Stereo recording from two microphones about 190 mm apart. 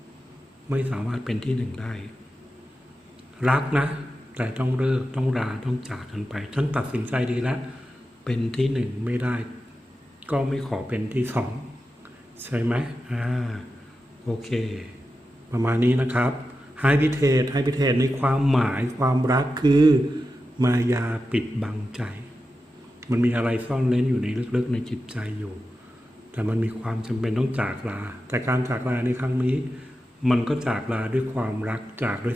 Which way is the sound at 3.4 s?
5° right (ahead or behind).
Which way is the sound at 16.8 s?
10° right (ahead or behind).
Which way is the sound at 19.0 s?
20° right (ahead or behind).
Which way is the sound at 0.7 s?
10° right (ahead or behind).